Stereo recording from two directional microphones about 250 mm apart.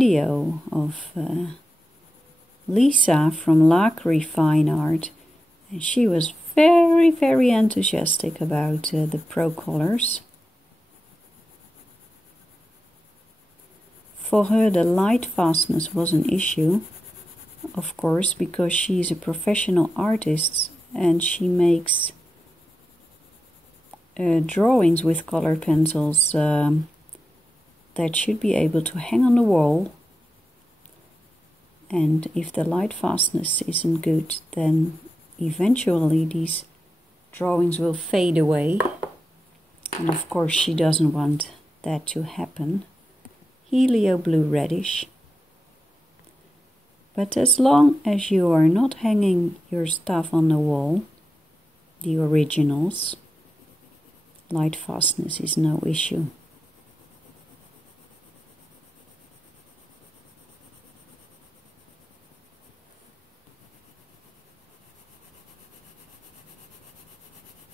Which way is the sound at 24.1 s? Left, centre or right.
Centre.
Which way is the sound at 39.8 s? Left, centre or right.
Centre.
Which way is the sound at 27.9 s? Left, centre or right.
Centre.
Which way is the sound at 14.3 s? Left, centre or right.
Centre.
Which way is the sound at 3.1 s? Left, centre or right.
Centre.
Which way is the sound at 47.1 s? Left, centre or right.
Centre.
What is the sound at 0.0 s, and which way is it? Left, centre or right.
Speech, centre.